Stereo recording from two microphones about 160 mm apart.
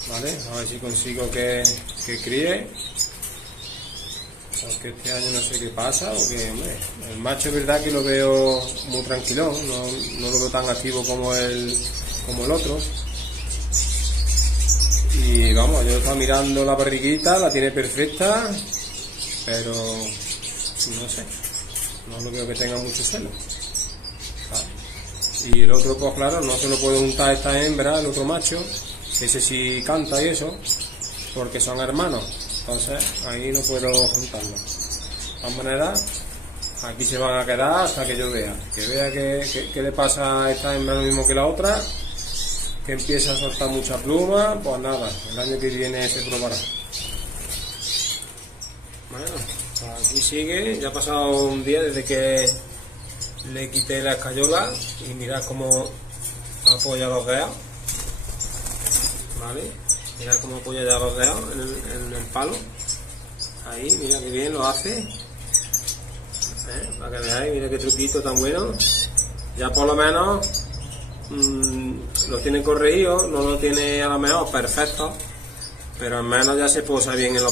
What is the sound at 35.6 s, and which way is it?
Speech, 15° right (ahead or behind).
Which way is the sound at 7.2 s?
15° right (ahead or behind).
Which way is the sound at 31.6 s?
25° right (ahead or behind).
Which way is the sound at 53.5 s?
10° right (ahead or behind).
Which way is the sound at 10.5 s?
15° right (ahead or behind).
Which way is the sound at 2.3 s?
10° right (ahead or behind).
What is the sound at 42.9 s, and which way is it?
Speech, 20° right (ahead or behind).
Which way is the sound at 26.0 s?
20° right (ahead or behind).